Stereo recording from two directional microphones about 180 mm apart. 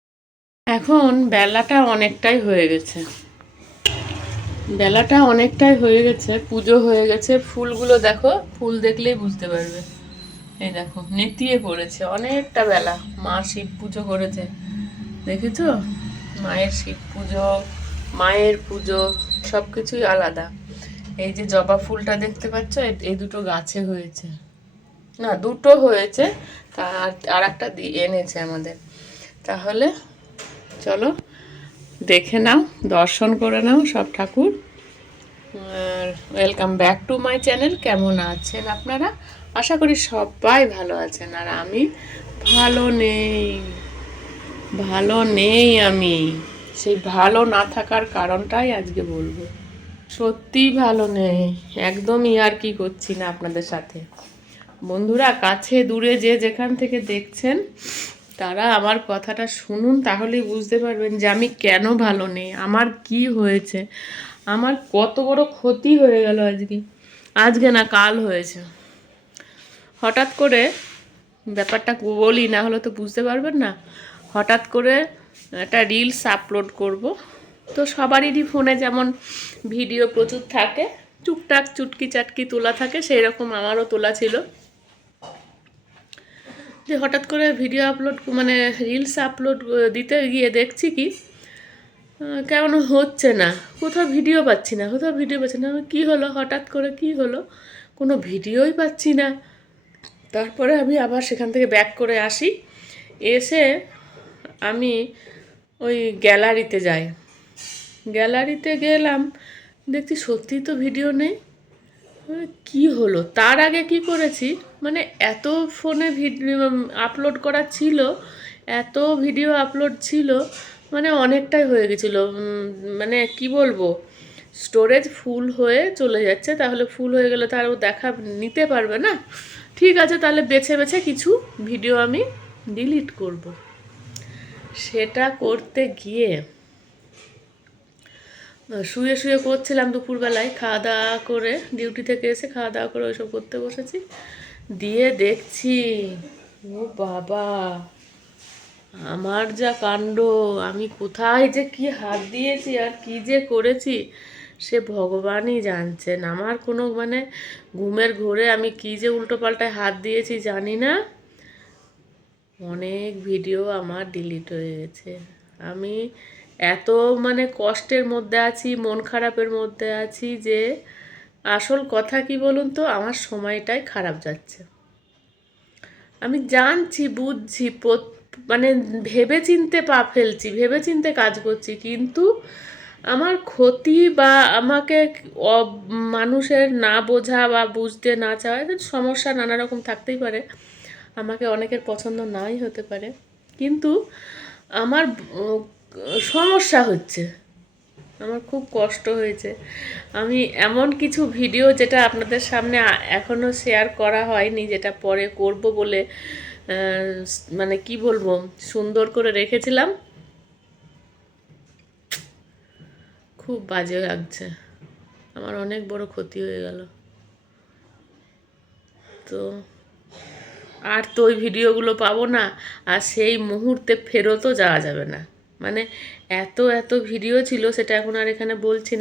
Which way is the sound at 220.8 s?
5° left (ahead or behind).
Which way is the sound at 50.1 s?
5° left (ahead or behind).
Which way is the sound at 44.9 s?
Centre (ahead or behind).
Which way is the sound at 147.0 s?
10° left (ahead or behind).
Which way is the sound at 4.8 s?
30° left (ahead or behind).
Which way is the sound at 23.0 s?
10° left (ahead or behind).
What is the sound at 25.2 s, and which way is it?
A woman's voice, 5° left (ahead or behind).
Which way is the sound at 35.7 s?
Centre (ahead or behind).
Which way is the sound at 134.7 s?
Centre (ahead or behind).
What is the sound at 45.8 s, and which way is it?
A woman's voice, centre (ahead or behind).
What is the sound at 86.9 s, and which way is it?
A woman's voice, centre (ahead or behind).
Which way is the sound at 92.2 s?
5° left (ahead or behind).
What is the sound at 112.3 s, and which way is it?
A woman's voice, 5° left (ahead or behind).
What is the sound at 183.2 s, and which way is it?
Speech, 15° left (ahead or behind).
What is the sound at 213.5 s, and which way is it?
Speech, 5° left (ahead or behind).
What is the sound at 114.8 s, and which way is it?
A woman's voice, centre (ahead or behind).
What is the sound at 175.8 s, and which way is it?
A woman's voice, 5° left (ahead or behind).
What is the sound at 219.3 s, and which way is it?
Speech, 5° left (ahead or behind).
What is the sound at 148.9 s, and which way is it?
Speech, 5° left (ahead or behind).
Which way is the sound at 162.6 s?
5° left (ahead or behind).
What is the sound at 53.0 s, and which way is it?
Speech, 10° left (ahead or behind).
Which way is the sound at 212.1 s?
5° left (ahead or behind).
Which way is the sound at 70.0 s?
5° left (ahead or behind).